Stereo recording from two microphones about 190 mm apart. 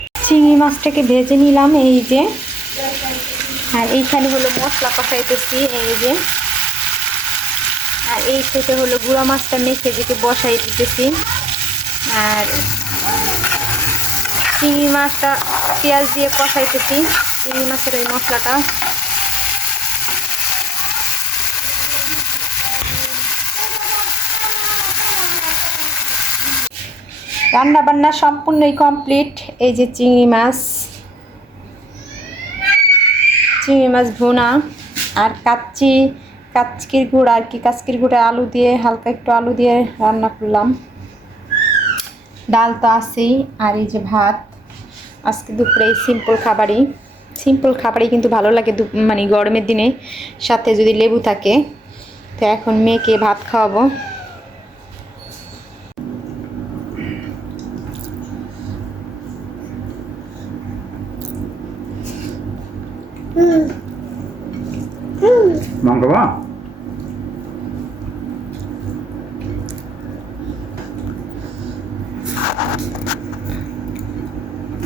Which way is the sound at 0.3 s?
5° left (ahead or behind).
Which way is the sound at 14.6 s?
Centre (ahead or behind).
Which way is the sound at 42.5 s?
5° right (ahead or behind).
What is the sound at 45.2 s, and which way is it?
A woman's voice, centre (ahead or behind).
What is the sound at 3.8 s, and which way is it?
Speech, 5° left (ahead or behind).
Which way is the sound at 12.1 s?
Centre (ahead or behind).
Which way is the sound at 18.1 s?
Centre (ahead or behind).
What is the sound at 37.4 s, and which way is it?
A woman's voice, centre (ahead or behind).